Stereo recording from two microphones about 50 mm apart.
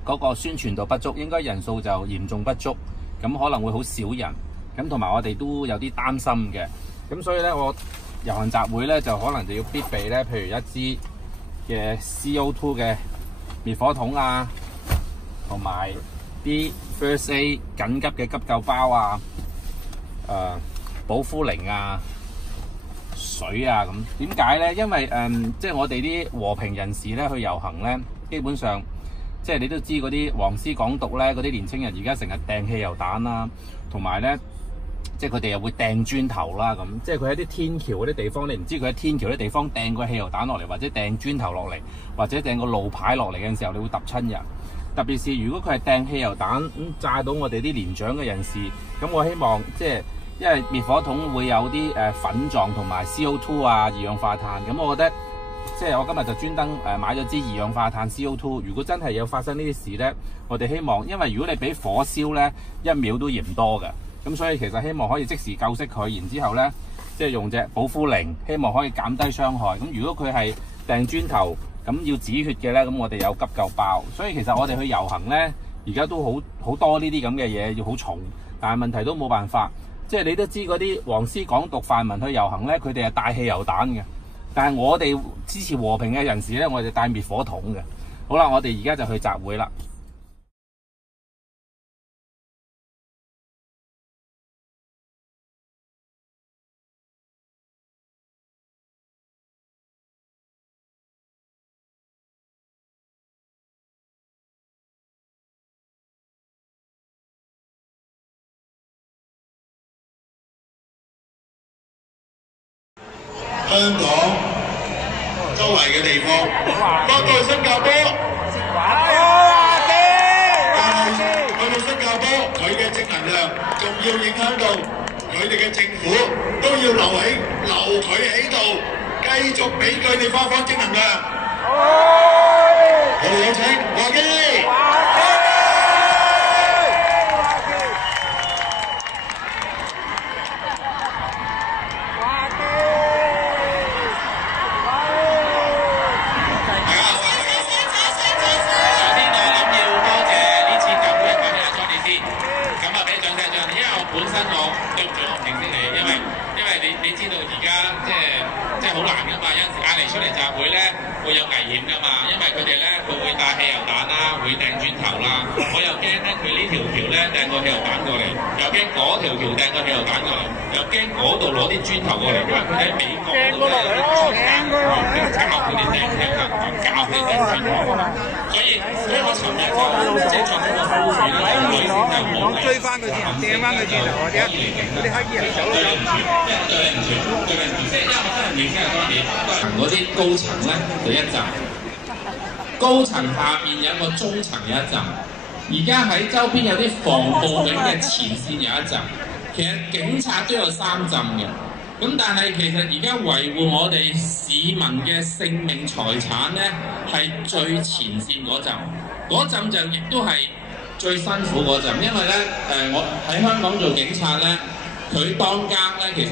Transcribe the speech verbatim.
嗰個宣傳度不足，應該人數就嚴重不足，咁可能會好少人，咁同埋我哋都有啲擔心嘅，咁所以咧我遊行集會咧就可能就要必備咧，譬如一支嘅 C O 二 嘅滅火筒啊，同埋啲 First Aid 緊急嘅急救包啊，誒、呃、保膚靈啊、水啊咁。點解咧？因為誒、嗯，即係我哋啲和平人士咧去遊行咧，基本上。即係你都知嗰啲黃絲港獨咧，嗰啲年青人而家成日掟汽油彈啦，同埋咧，即係佢哋又會掟磚頭啦咁。即係佢喺啲天橋嗰啲地方，你唔知佢喺天橋啲地方掟個汽油彈落嚟，或者掟磚頭落嚟，或者掟個路牌落嚟嘅時候，你會揼親人。特別是如果佢係掟汽油彈咁炸到我哋啲年長嘅人士，咁我希望即係因為滅火筒會有啲誒粉狀同埋 C O 二 啊二氧化碳，咁我覺得。即係我今日就專登誒買咗支二氧化碳 C O 二。如果真係有發生呢啲事咧，我哋希望，因為如果你俾火燒咧，一秒都嫌多嘅，咁所以其實希望可以即時救熄佢，然之後咧，即係用隻保膚靈，希望可以減低傷害。咁如果佢係掟磚頭，咁要止血嘅咧，咁我哋有急救包。所以其實我哋去遊行咧，而家都好好多呢啲咁嘅嘢，要好重，但係問題都冇辦法。即係你都知嗰啲黃絲港獨泛民去遊行咧，佢哋係帶汽油彈嘅。但係我哋支持和平嘅人士咧，我哋帶滅火筒嘅。好啦，我哋而家就去集會啦。香港周圍嘅地方，翻到新加坡，但係去到新加坡，佢嘅正能量仲要影響到佢哋嘅政府，都要留喺留佢喺度，繼續俾佢哋發放正能量。我哋有請華基。會有危險㗎嘛，因為佢哋咧佢會帶汽油彈啦，會掟磚頭啦。我又驚咧佢呢條橋咧掟個汽油彈過嚟，又驚嗰條橋掟個汽油彈過嚟，又驚嗰度攞啲磚頭過嚟。因為佢哋喺美國嗰度咧有啲專家教佢哋掟汽油彈，教佢哋掟磚頭。所以所以我尋日就即係作出個呼籲啦，女性就冇嚟追翻佢轉頭，掟翻佢轉頭或者嗰啲黑衣人走咗。即係對唔住，對唔住，即係因為我真係認真係當年嗰啲高層咧。一站，高層下面有一個中層有一站，而家喺周邊有啲防暴警嘅前線有一站，其實警察都有三站嘅。咁但係其實而家維護我哋市民嘅性命財產咧，係最前線嗰站，嗰站就亦都係最辛苦嗰站，因為咧誒、呃、我喺香港做警察咧，佢當更咧其實。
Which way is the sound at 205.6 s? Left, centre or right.
Right.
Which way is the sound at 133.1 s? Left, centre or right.
Right.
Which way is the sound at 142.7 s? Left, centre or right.
Right.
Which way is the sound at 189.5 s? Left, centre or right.
Right.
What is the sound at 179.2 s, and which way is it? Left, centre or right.
Speech, right.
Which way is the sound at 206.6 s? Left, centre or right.
Right.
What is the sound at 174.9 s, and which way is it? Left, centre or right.
Speech, right.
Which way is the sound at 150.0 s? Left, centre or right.
Right.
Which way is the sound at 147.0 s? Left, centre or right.
Right.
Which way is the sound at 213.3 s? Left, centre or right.
Right.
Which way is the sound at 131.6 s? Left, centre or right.
Right.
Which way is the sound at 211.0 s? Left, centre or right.
Right.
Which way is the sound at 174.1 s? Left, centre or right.
Right.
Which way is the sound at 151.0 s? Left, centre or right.
Right.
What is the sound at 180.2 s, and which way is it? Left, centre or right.
Speech, right.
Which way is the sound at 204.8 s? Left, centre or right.
Right.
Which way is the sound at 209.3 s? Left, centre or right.
Right.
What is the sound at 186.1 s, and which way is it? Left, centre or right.
Speech, centre.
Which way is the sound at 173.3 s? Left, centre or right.
Right.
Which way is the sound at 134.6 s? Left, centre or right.
Right.